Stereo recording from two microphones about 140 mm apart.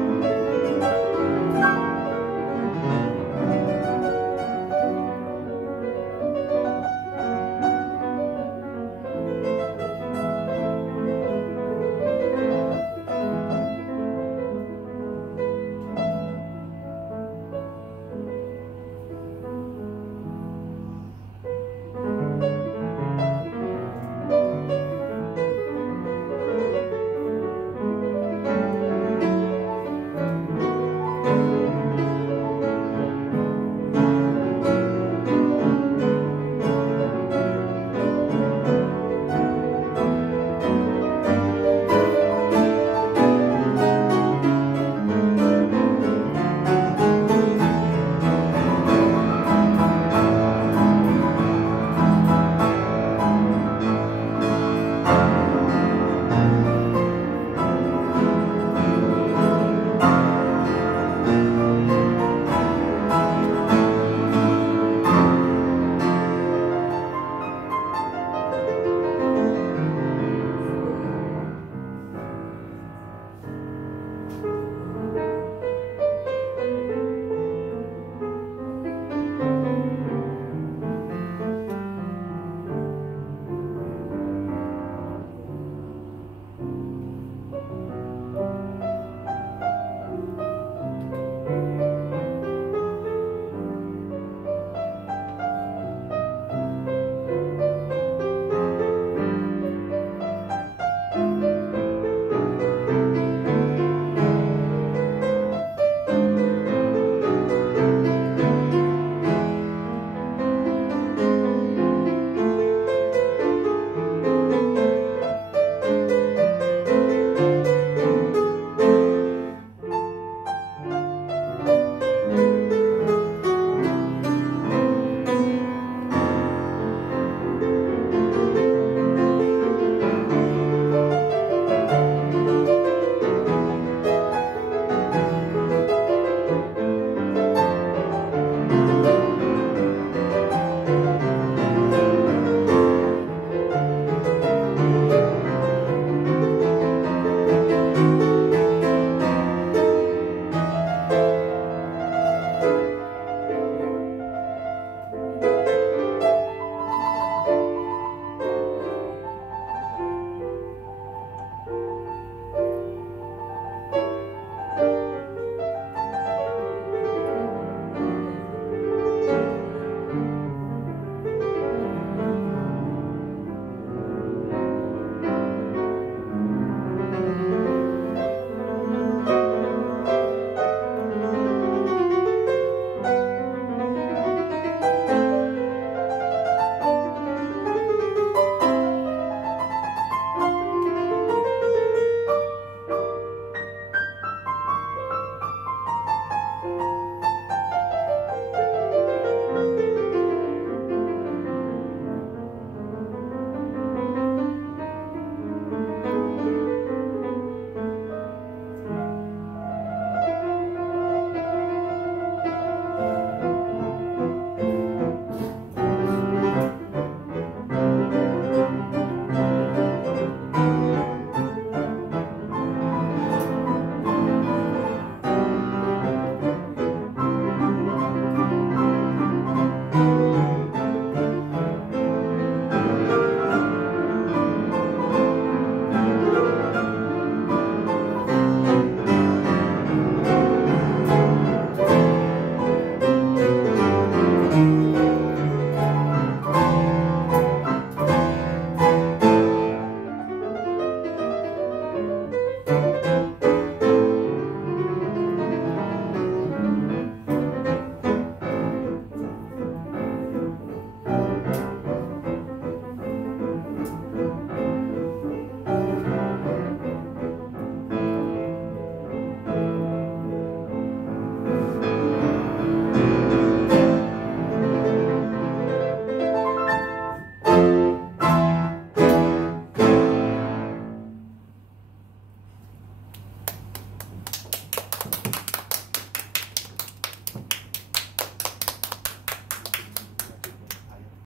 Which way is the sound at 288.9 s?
15° right (ahead or behind).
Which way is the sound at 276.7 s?
5° right (ahead or behind).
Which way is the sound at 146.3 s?
15° right (ahead or behind).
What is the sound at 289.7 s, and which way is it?
Finger snapping, 30° left (ahead or behind).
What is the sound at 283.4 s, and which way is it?
Finger snapping, 10° left (ahead or behind).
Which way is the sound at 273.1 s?
20° right (ahead or behind).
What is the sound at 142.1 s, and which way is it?
Music, 20° right (ahead or behind).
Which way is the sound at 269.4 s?
5° right (ahead or behind).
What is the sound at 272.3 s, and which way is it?
Music, centre (ahead or behind).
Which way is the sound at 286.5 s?
25° left (ahead or behind).